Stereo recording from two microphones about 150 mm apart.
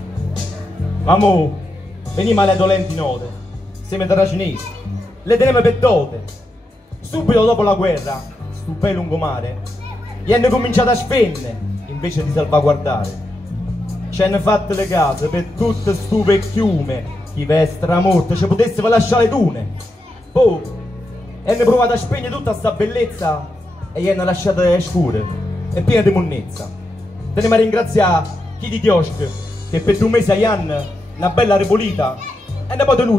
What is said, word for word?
Amore, veniamo alle dolenti note. Siamo terra cinese, le teniamo peddote. Subito dopo la guerra, sul bel lungomare, gli hanno cominciato a spendere invece di salvaguardare. Ci hanno fatto le case per tutte stu vecchiume, chi vestra morte ci potesse lasciare le dune. Poi hanno provato a spegnere tutta sta bellezza e gli hanno lasciato le scure e piene di monnezza. Teniamo a ringraziare chi di Diosch che per due mesi agli anni una bella repulita e ne poi tenuta.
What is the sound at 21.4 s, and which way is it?
A man's voice, 15° left (ahead or behind).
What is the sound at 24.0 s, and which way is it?
A man's voice, 15° left (ahead or behind).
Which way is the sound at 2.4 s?
35° left (ahead or behind).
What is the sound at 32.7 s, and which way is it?
A man's voice, 5° left (ahead or behind).